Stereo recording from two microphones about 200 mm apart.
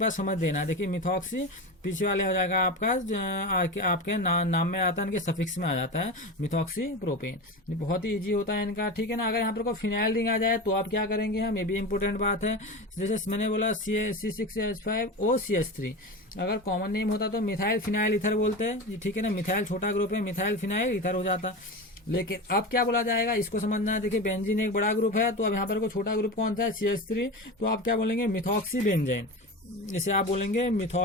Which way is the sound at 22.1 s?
50° left (ahead or behind).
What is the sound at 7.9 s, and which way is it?
Speech, 45° left (ahead or behind).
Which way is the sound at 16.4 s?
50° left (ahead or behind).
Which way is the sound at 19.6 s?
40° left (ahead or behind).